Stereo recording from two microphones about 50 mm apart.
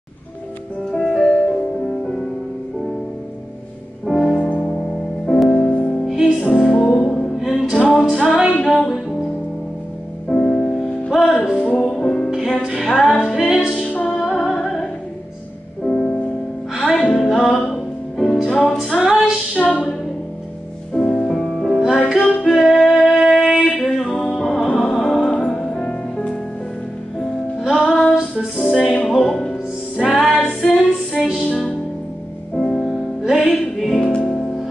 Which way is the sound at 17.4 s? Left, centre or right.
Centre.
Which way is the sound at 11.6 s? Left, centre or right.
Left.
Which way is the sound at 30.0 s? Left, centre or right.
Centre.